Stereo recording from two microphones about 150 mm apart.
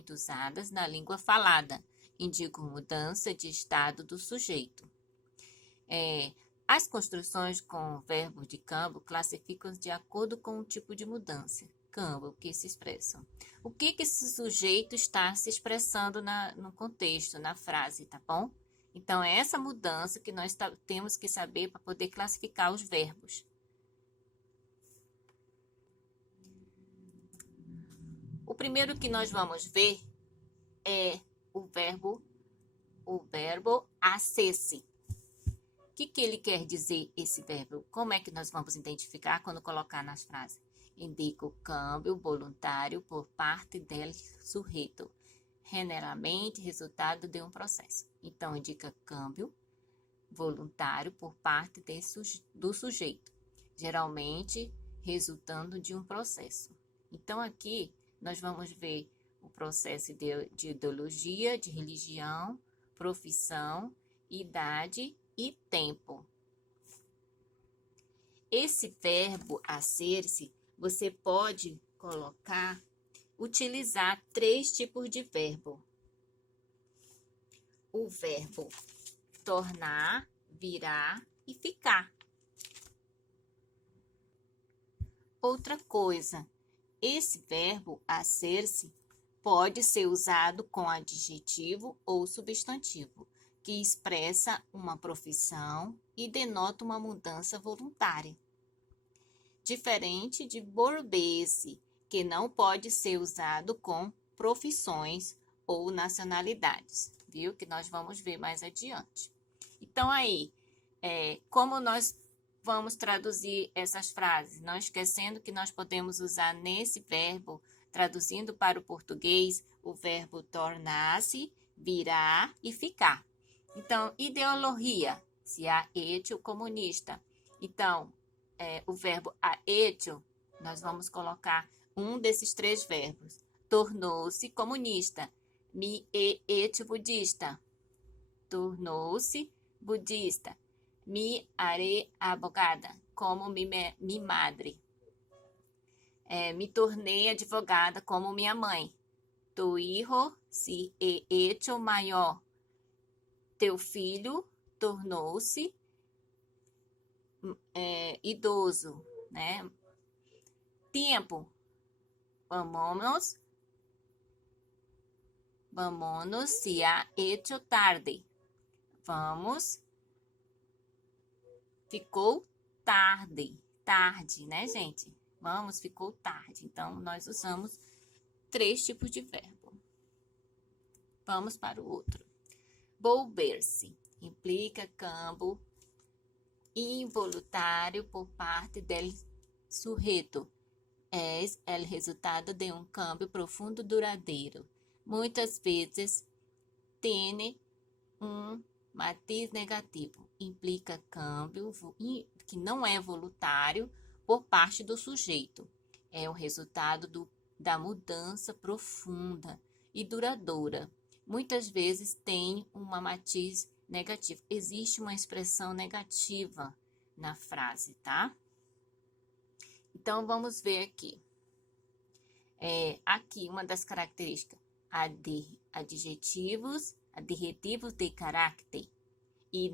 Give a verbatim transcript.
usadas na língua falada, indicam mudança de estado do sujeito. É, as construções com verbos de campo classificam de acordo com o tipo de mudança. Campo, que se expressam. O que, que esse sujeito está se expressando na, no contexto, na frase, tá bom? Então, é essa mudança que nós tá, temos que saber para poder classificar os verbos. O primeiro que nós vamos ver é o verbo, o verbo acesse. O que, que ele quer dizer, esse verbo? Como é que nós vamos identificar quando colocar nas frases? Indica o câmbio voluntário por parte del sujeito, generalmente resultado de um processo. Então, indica câmbio voluntário por parte de, do sujeito, geralmente resultando de um processo. Então, aqui nós vamos ver o processo de, de ideologia, de religião, profissão, idade e tempo. Esse verbo acesse, você pode colocar, utilizar três tipos de verbo. O verbo tornar, virar e ficar. Outra coisa, esse verbo acesse pode ser usado com adjetivo ou substantivo, que expressa uma profissão e denota uma mudança voluntária. Diferente de volver-se, que não pode ser usado com profissões ou nacionalidades, viu? Que nós vamos ver mais adiante. Então, aí, é, como nós vamos traduzir essas frases? Não esquecendo que nós podemos usar nesse verbo, traduzindo para o português, o verbo tornar-se, virar e ficar. Então, ideologia, se há etio comunista. Então, É, o verbo aetio, nós vamos colocar um desses três verbos. Tornou-se comunista. Mi etio budista. Tornou-se budista. Mi haré abogada, como mi, mi madre. É, me tornei advogada como minha mãe. Tu hijo se hecho maior. Teu filho tornou-se É, idoso, né? Tempo. Vamos. Vamos se ha hecho tarde. Vamos. Ficou tarde. Tarde, né, gente? Vamos, ficou tarde. Então, nós usamos três tipos de verbo. Vamos para o outro. Volver-se. Implica campo involuntário por parte del sujeito. É o resultado de um cambio profundo duradouro. Muitas vezes tem um matiz negativo. Implica câmbio que não é voluntário por parte do sujeito. É o resultado do, da mudança profunda e duradoura. Muitas vezes tem uma matiz negativo. Existe uma expressão negativa na frase, tá? Então, vamos ver aqui. É, aqui, uma das características. Ad, adjetivos, adjetivos de caráter. E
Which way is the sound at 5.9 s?
20° left (ahead or behind).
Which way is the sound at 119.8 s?
40° left (ahead or behind).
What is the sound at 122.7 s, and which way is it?
A woman's voice, 15° left (ahead or behind).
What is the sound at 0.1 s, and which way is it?
A woman's voice, 20° left (ahead or behind).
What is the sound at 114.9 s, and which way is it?
A woman's voice, 20° left (ahead or behind).